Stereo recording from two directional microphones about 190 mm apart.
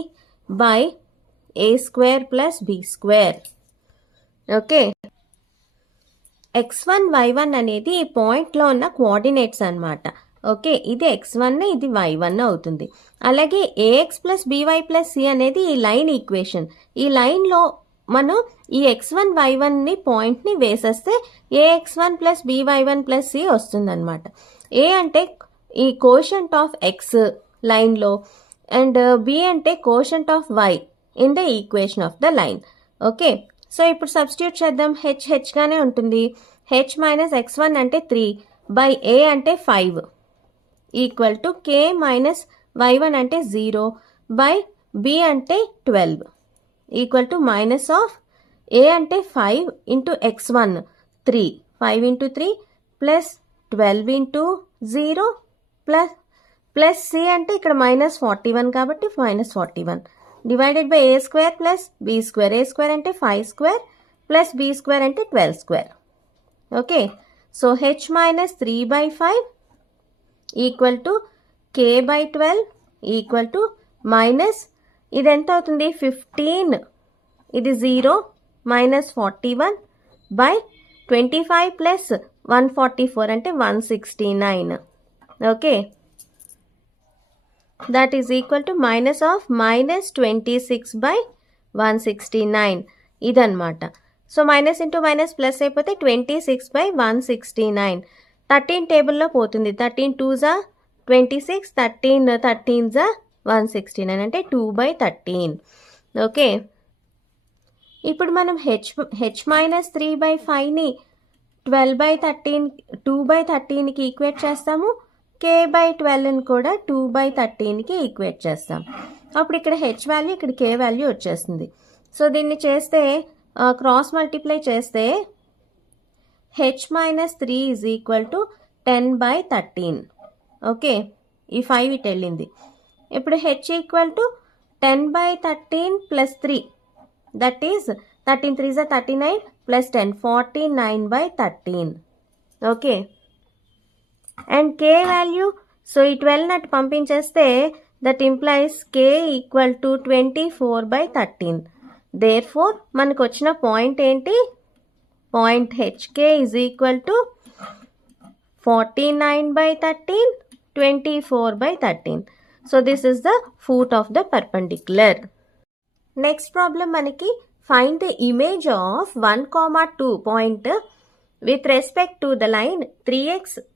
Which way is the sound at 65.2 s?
15° right (ahead or behind).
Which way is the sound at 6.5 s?
25° right (ahead or behind).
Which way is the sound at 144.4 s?
10° right (ahead or behind).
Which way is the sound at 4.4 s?
15° right (ahead or behind).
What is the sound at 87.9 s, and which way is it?
A woman's voice, centre (ahead or behind).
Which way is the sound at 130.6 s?
25° right (ahead or behind).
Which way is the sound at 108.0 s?
20° right (ahead or behind).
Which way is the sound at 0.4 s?
25° right (ahead or behind).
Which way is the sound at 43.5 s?
25° right (ahead or behind).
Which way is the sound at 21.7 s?
25° right (ahead or behind).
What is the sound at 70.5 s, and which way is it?
Speech, 20° right (ahead or behind).